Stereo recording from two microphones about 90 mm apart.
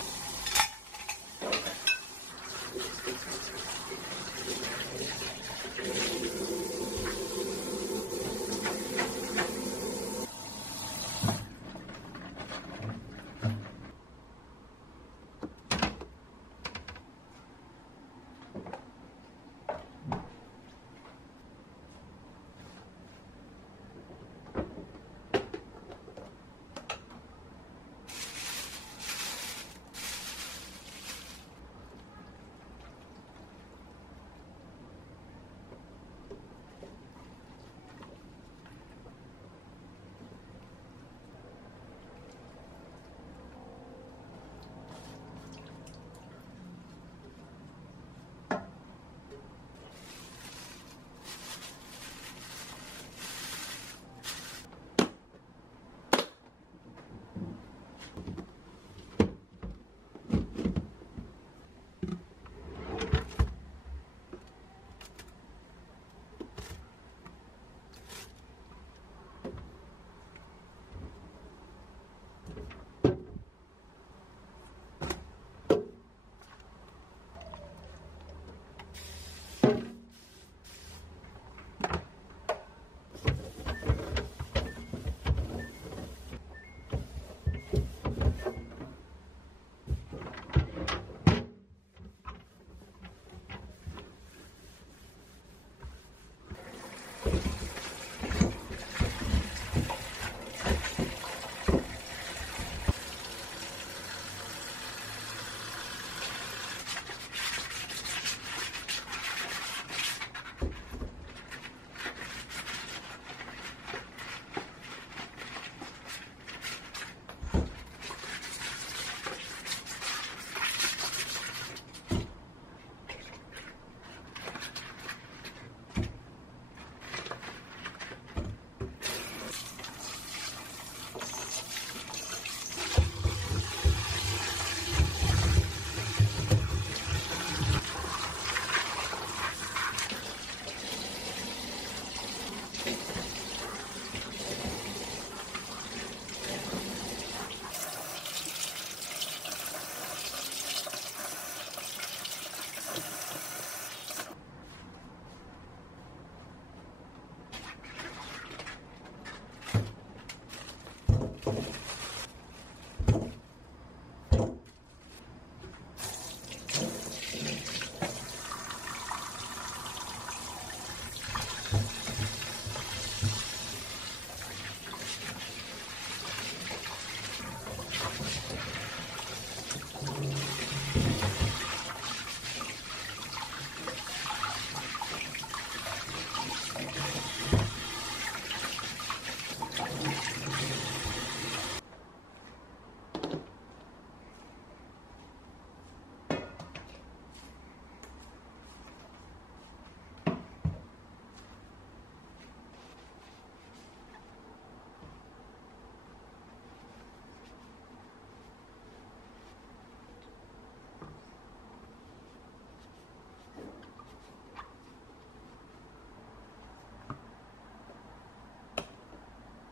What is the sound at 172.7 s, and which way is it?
Water, 15° right (ahead or behind).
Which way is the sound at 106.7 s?
15° left (ahead or behind).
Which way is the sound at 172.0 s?
15° right (ahead or behind).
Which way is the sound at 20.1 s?
25° left (ahead or behind).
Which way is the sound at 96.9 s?
20° left (ahead or behind).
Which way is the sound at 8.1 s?
20° right (ahead or behind).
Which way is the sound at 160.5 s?
20° right (ahead or behind).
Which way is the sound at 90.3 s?
20° right (ahead or behind).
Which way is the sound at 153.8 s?
Centre (ahead or behind).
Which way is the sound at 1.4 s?
20° right (ahead or behind).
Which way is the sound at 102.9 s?
20° left (ahead or behind).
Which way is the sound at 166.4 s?
15° right (ahead or behind).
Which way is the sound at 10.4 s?
20° left (ahead or behind).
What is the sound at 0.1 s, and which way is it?
Stir, 20° right (ahead or behind).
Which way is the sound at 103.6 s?
20° left (ahead or behind).